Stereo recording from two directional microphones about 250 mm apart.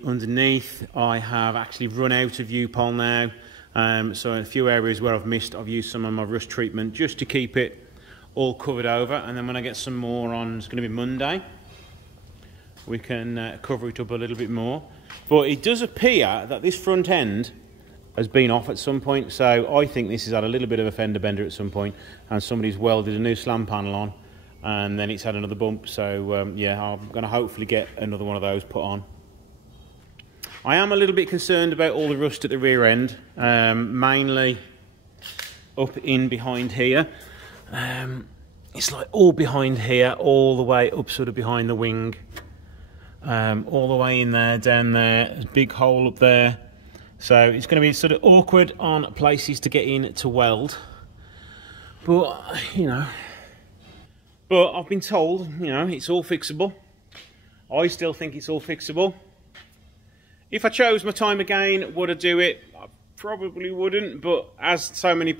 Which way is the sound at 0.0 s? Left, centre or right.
Centre.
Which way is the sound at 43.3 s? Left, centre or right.
Centre.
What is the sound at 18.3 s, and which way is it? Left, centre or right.
A man's voice, right.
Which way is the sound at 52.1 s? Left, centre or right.
Centre.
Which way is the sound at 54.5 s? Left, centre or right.
Centre.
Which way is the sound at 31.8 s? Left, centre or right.
Centre.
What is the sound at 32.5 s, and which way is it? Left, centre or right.
Speech, centre.